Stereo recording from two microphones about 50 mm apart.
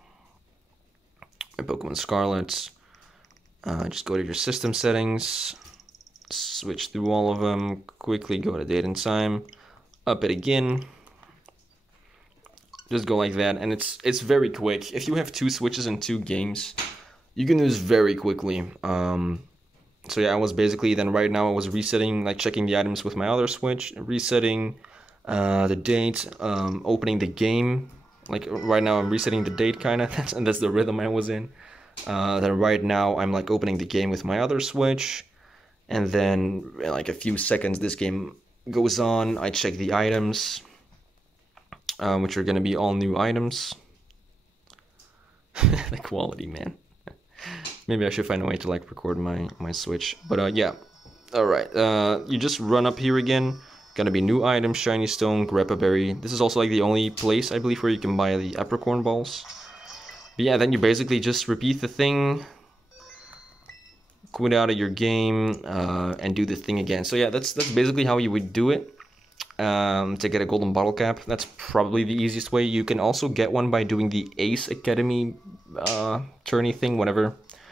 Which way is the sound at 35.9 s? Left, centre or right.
Centre.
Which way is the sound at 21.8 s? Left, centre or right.
Centre.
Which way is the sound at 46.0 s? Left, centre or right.
Centre.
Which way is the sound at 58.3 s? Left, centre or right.
Centre.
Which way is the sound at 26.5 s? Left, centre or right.
Centre.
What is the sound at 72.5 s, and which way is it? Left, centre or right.
Speech, centre.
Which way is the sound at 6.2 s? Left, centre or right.
Centre.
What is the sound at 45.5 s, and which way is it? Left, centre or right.
Speech, centre.